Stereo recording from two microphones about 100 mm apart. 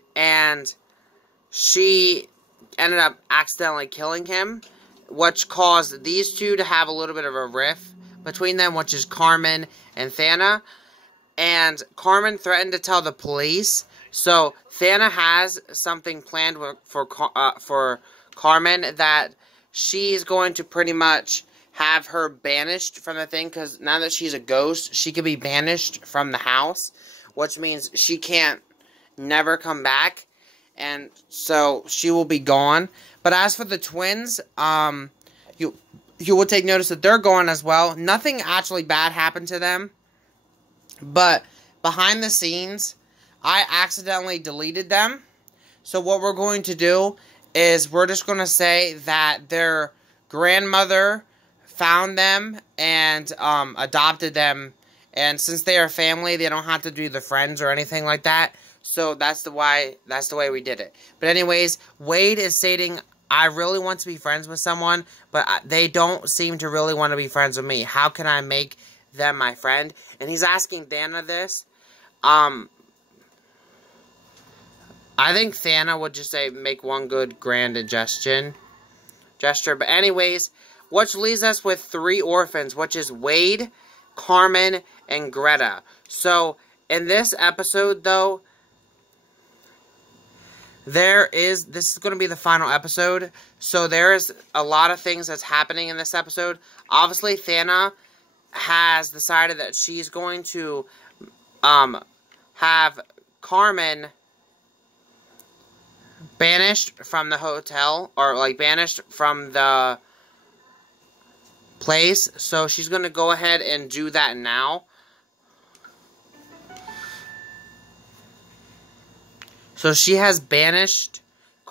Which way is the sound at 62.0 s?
15° left (ahead or behind).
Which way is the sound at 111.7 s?
5° left (ahead or behind).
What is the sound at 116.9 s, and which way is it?
Music, centre (ahead or behind).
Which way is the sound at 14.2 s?
15° left (ahead or behind).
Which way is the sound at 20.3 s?
15° left (ahead or behind).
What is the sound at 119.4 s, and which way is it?
Speech, 5° right (ahead or behind).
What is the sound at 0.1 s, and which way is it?
Speech, 15° left (ahead or behind).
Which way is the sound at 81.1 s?
15° left (ahead or behind).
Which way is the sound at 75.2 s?
10° left (ahead or behind).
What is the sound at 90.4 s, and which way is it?
Speech, 20° left (ahead or behind).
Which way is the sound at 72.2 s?
10° left (ahead or behind).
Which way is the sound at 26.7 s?
25° left (ahead or behind).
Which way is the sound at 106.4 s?
5° left (ahead or behind).